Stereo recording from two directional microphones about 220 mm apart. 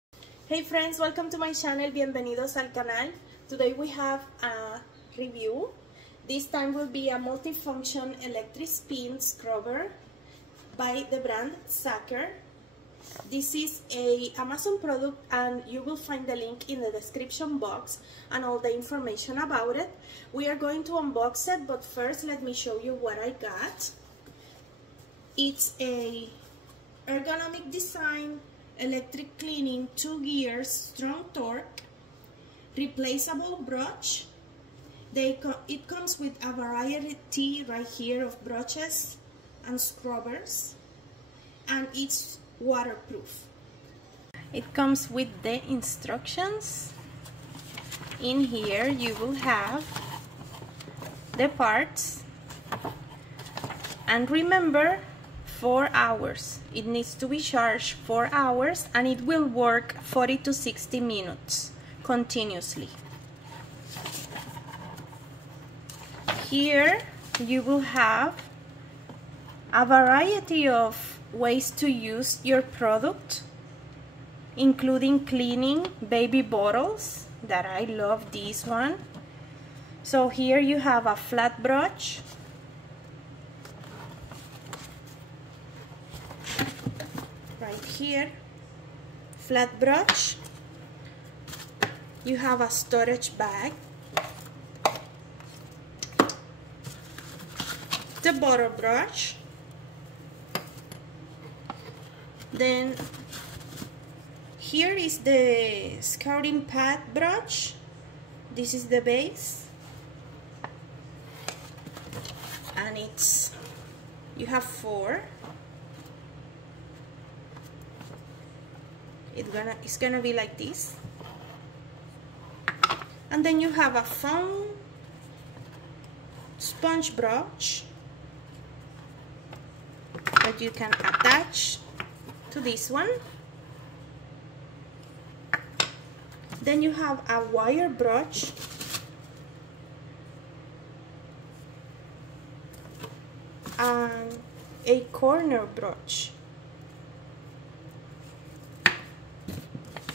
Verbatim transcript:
Hey friends, welcome to my channel. Bienvenidos al canal. Today we have a review. This time will be a multifunction electric spin scrubber by the brand Saker. This is a Amazon product and you will find the link in the description box and all the information about it. We are going to unbox it, but first let me show you what I got. It's a ergonomic design, electric cleaning, two gears, strong torque, replaceable brush. They co it comes with a variety right here of brushes and scrubbers, and it's waterproof. It comes with the instructions. In here you will have the parts, and remember, four hours. It needs to be charged four hours and it will work forty to sixty minutes continuously. Here you will have a variety of ways to use your product, including cleaning baby bottles, that I love this one. So here you have a flat brush, right here, flat brush. You have a storage bag, the bottle brush, then here is the scouting pad brush. This is the base, and it's you have four. It's gonna it's gonna be like this, and then you have a foam sponge brush that you can attach to this one. Then you have a wire brush, and a corner brush.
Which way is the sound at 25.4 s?
30° left (ahead or behind).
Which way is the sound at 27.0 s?
40° left (ahead or behind).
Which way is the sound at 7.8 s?
25° left (ahead or behind).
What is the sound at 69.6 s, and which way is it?
A woman's voice, 15° right (ahead or behind).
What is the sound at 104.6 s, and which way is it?
A woman's voice, 55° right (ahead or behind).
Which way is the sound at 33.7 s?
40° left (ahead or behind).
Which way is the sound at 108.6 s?
55° right (ahead or behind).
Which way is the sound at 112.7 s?
55° right (ahead or behind).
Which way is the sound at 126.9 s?
55° right (ahead or behind).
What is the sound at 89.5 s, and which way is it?
A woman's voice, 55° right (ahead or behind).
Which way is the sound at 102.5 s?
55° right (ahead or behind).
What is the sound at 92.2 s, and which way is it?
A woman's voice, 55° right (ahead or behind).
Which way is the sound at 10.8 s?
25° left (ahead or behind).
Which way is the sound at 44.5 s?
Centre (ahead or behind).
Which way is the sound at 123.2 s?
55° right (ahead or behind).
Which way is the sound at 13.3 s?
25° left (ahead or behind).